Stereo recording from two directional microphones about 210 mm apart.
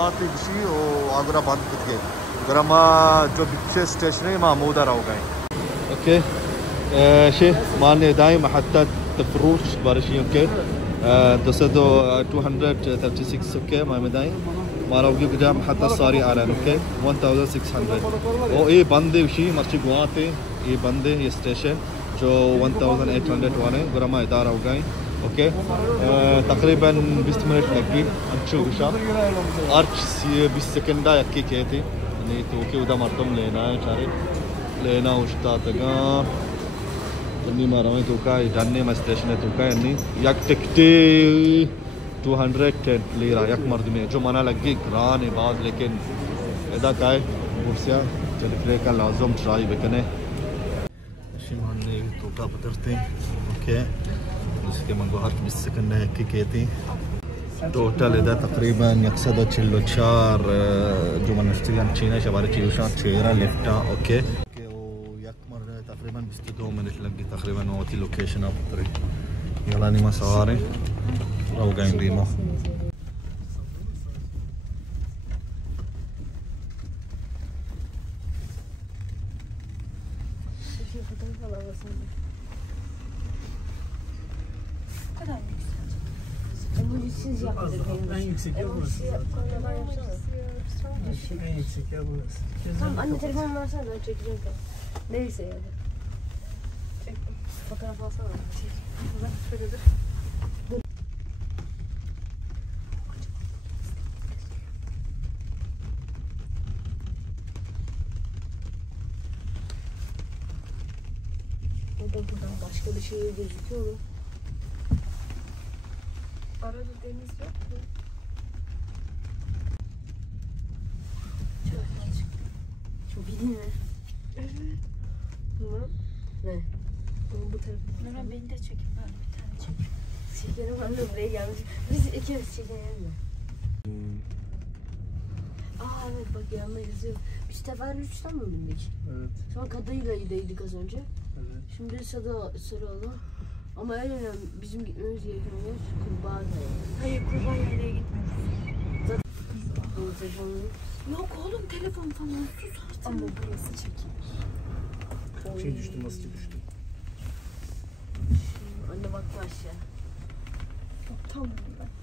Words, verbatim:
Tikshi Agra band kutge. Grama jo biche station hai Mahmuda rao gaye. Okay. شيء ماني دايم محطات تفروش بارشي اوكي تصدو two thirty-six اوكي ما مداي ما راوجي كده محطة صاري على اوكي sixteen hundred او ये बंदे उसी मर्ची गुआते ये बंदे ये स्टेशन जो eighteen hundred वाले ग्रामा इधर हो गए ओके तकरीबन twenty मिनट लगी अच्छे उषा आर्च twenty सेकंड या की कहते नहीं तो ओके उधर मर्तम लेना है चारे लेना उष्टा तगा Ini marahnya tu kai, jangan mas station tu kai ni. Yak tikti two hundred ten lira yak mardu में जो मना लगी ग्रान है बाद लेकिन ऐसा काय बुर्सिया चलने का लाज़म ट्राई बेकने शिमान ने तो का बदलते ओके इसके मंगो हर बीस सेकंड है कि कहती टोटल इधर तकरीबन यकसद चिल्लो चार जो मनस्टिलन चीना शबारे चीउशा चेरा लेफ्टा ओके तकरीबन twenty-two मिनट लगी तकरीबन वो लोकेशन आप उतरे यला नहीं Masare Rao Geim Reema Neyse yani. Çek. Fotoğraf alsana. Çek. Bak şöyle dur. Burada buradan başka bir şey gözüküyor mu? Arada deniz yok mu? Çok açık. Çok iyi değil mi? Evet. Tamam. Ne? Bu tarafı. Nurhan beni de çekip ben bir tane çekeyim. Çekelim anne buraya gelmiş. Biz ikimiz çekelim mi? Hmm. Aa evet bak yanına yazıyor. Biz sefer üçten mi bindik? Evet. Sonra Kadayı'yla gideydik az önce. Evet. Şimdi Sada Sarıoğlu. Ama en önemli bizim gitmemiz gereken yer Kurbağa'ya. Hayır Kurbağa'ya gitmiyoruz. Zaten telefonum. Yok oğlum telefon falan sus artık. Ama burası çekilir. Şey düştü nasıl düştü? Anne bak aşağı. Tam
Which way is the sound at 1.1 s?
20° left (ahead or behind).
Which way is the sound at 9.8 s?
Centre (ahead or behind).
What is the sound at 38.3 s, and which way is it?
Speech, 5° right (ahead or behind).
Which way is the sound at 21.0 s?
Centre (ahead or behind).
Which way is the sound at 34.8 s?
Centre (ahead or behind).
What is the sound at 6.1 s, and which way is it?
Speech, 5° right (ahead or behind).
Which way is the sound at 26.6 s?
5° right (ahead or behind).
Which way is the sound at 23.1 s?
5° right (ahead or behind).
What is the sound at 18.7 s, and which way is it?
Speech, 5° right (ahead or behind).